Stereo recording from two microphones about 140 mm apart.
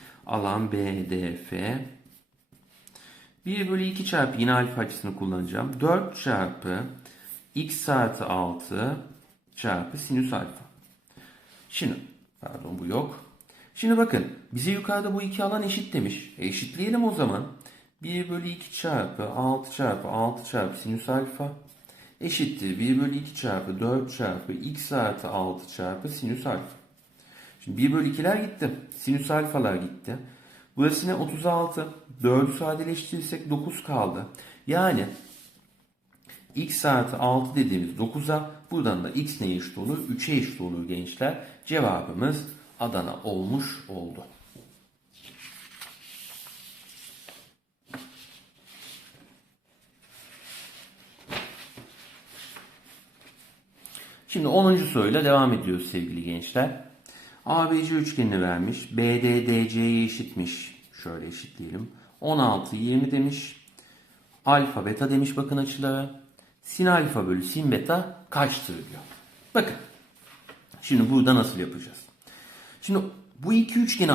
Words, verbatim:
Alan B D F. bir bölü iki çarpı yine alfa açısını kullanacağım. dört çarpı x artı altı çarpı sinüs alfa. Şimdi pardon bu yok. Şimdi bakın bize yukarıda bu iki alan eşit demiş. E, eşitleyelim o zaman. bir bölü iki çarpı altı çarpı altı çarpı sinüs alfa eşittir bir bölü iki çarpı dört çarpı x artı altı çarpı sinüs alfa. Şimdi bir bölü ikiler gitti. Sinüs alfalar gitti. Burası ne? otuz altı. dördü sadeleştirirsek dokuz kaldı. Yani x artı altı dediğimiz dokuza, buradan da x neye eşit olur? üçe eşit olur gençler. Cevabımız Adana olmuş oldu. Şimdi onuncu soruyla devam ediyoruz sevgili gençler. A B C üçgenini vermiş. B D D C'ye eşitmiş. Şöyle eşitleyelim. on altı yirmi demiş. Alfa beta demiş bakın açılara. Sin alfa bölü sin beta kaçtır diyor. Bakın. Şimdi burada nasıl yapacağız? Şimdi bu iki üçgeni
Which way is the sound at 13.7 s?
15° left (ahead or behind).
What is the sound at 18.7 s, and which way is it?
A man's voice, 15° left (ahead or behind).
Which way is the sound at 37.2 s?
20° left (ahead or behind).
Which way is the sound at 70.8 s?
20° left (ahead or behind).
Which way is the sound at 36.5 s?
15° left (ahead or behind).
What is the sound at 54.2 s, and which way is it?
Speech, 15° left (ahead or behind).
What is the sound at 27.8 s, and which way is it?
A man's voice, 15° left (ahead or behind).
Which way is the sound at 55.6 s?
15° left (ahead or behind).